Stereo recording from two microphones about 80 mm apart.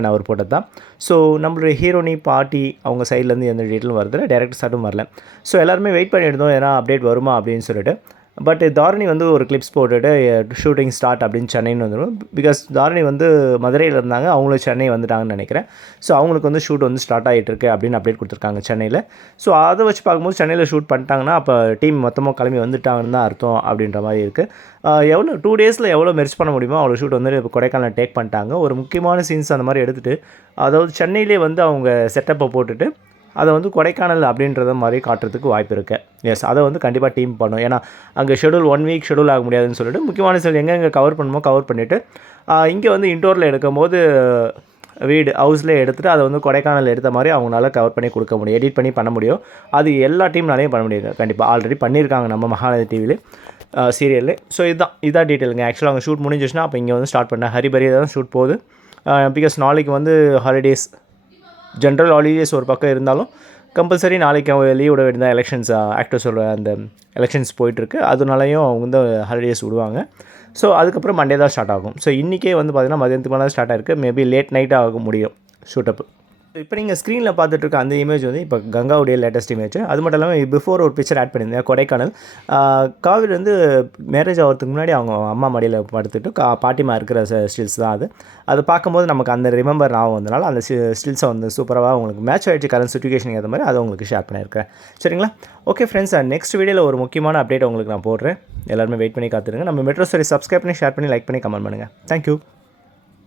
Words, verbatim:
அவர் போட்டது தான். ஸோ நம்மளுடைய ஹீரோனி பாட்டி அவங்க சைட்லேருந்து எந்த டீட்டெயிலும் வரதில்லை, டேரக்ட் ஸ்டார்ட்டும் வரல. ஸோ எல்லாருமே வெயிட் பண்ணியிருந்தோம் ஏன்னா அப்டேட் வருமா அப்படின்னு சொல்லிட்டு. பட் தாரணி வந்து ஒரு கிளிப்ஸ் போட்டுட்டு ஷூட்டிங் ஸ்டார்ட் அப்படின்னு சென்னைன்னு வந்துடும். பிகாஸ் தாரணி வந்து மதுரையில் இருந்தாங்க, அவங்களும் சென்னை வந்துட்டாங்கன்னு நினைக்கிறேன். ஸோ அவங்களுக்கு வந்து ஷூட் வந்து ஸ்டார்ட் ஆகிட்டு இருக்கு அப்படின்னு அப்டேட் கொடுத்துருக்காங்க சென்னையில். ஸோ அதை வச்சு பார்க்கும்போது சென்னையில் ஷூட் பண்ணிட்டாங்கன்னா அப்போ டீம் மொத்தமாக கிளம்பி வந்துட்டாங்கன்னு தான் அர்த்தம் அப்படின்ற மாதிரி இருக்குது. எவ்வளோ டூ டேஸில் எவ்வளோ மெர்ச் பண்ண முடியுமோ அவ்வளோ ஷூட் வந்து இப்போ கொடைக்கானல் டேக் பண்ணிட்டாங்க. ஒரு முக்கியமான சீன்ஸ் அந்த மாதிரி எடுத்துகிட்டு அதாவது சென்னையிலே வந்து அவங்க செட்டப்பை போட்டுட்டு அதை வந்து கொடைக்கானல் அப்படின்றத மாதிரி காட்டுறதுக்கு வாய்ப்பு இருக்குது. எஸ், அதை வந்து கண்டிப்பாக டீம் பண்ணும். ஏன்னா அங்கே ஷெடியூல் ஒன் வீக் ஷெடியூல் ஆக முடியாதுன்னு சொல்லிட்டு முக்கியமான சில எங்கே எங்கே கவர் பண்ணுமோ கவர் பண்ணிவிட்டு இங்கே வந்து இன்டோரில் எடுக்கும் போது வீடு ஹவுஸ்லேயே எடுத்துகிட்டு அதை வந்து கொடைக்கானல் எடுத்த மாதிரி அவங்களால கவர் பண்ணி கொடுக்க முடியும், எடிட் பண்ணி பண்ண முடியும். அது எல்லா டீம்னாலையும் பண்ண முடியாது. கண்டிப்பாக ஆல்ரெடி பண்ணியிருக்காங்க நம்ம மகாநதி டிவியில் சீரியலில். ஸோ இதுதான் இதான் டீட்டெயிலுங்க. ஆக்சுவலாக அவங்க ஷூட் முடிஞ்சிச்சுன்னா அப்போ இங்கே வந்து ஸ்டார்ட் பண்ண ஹரிபரி தான் ஷூட் போகுது. பிகாஸ் நாளைக்கு வந்து ஹாலிடேஸ், ஜென்ரல் ஹாலிடேஸ் ஒரு பக்கம் இருந்தாலும் கம்பல்சரி நாளைக்கு அவங்க லீவ் விட வேண்டியதான். எலெக்ஷன்ஸ் ஆக்டர்ஸோட அந்த எலெக்ஷன்ஸ் போயிட்டுருக்கு, அதனாலையும் அவங்க வந்து ஹாலிடேஸ் விடுவாங்க. ஸோ அதுக்கப்புறம் மண்டே தான் ஸ்டார்ட் ஆகும். ஸோ இன்றைக்கே வந்து பார்த்திங்கன்னா மதியத்துக்கு மேலே ஸ்டார்ட் ஆகிருக்கு. மேபி லேட் நைட்டாக ஆக முடியும் ஷூட்டப்பு. இப்போ நீங்கள் ஸ்க்ரீனில் பார்த்துட்டு இருக்க அந்த இமேஜ் வந்து இப்போ கங்காவுடைய லேட்டஸ்ட் இமேஜ். அது மட்டும் இல்லாமல் பிஃபோர் ஒரு பிக்சர் ஆட் பண்ணியிருந்தேன். கொடைக்கானல் காவிரி வந்து மேரேஜ் ஆகிறதுக்கு முன்னாடி அவங்க அம்மா மடியில் படுத்துட்டு கா பாட்டிமா இருக்கிற ஸ்டில்ஸ் தான் அது. அதை பார்க்கும்போது நமக்கு அந்த ரிமெம்பர் ஞாபகம் வந்தனால அந்த ஸ்டில்ஸை வந்து சூப்பராக உங்களுக்கு மேட்ச் ஆகிடுச்சு கரண்ட் சிச்சுவேஷன் ஏற்ற மாதிரி அதை உங்களுக்கு ஷேர் பண்ணியிருக்கேன். சரிங்களா? ஓகே ஃப்ரெண்ட்ஸ், நெக்ஸ்ட் வீடியோவில் ஒரு முக்கியமான அப்டேட் உங்களுக்கு நான் போடுறேன். எல்லாருமே வெயிட் பண்ணி காத்துருங்க. நம்ம மெட்ரோ ஸ்டோரி சப்ஸ்கிரைப் பண்ணி ஷேர் பண்ணி லைக் பண்ணி கமெண்ட் பண்ணுங்கள். தேங்க்யூ.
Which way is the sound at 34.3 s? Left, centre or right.
Right.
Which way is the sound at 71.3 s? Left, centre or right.
Centre.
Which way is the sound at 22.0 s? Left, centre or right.
Right.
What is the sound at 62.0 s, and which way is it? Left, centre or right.
Speech, centre.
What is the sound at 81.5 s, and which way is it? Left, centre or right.
Speech, right.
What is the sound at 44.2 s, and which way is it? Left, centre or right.
Speech, right.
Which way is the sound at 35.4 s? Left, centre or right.
Right.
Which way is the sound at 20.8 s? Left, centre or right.
Right.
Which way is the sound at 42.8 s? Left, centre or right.
Right.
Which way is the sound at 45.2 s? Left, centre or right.
Right.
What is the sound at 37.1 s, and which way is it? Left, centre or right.
Speech, right.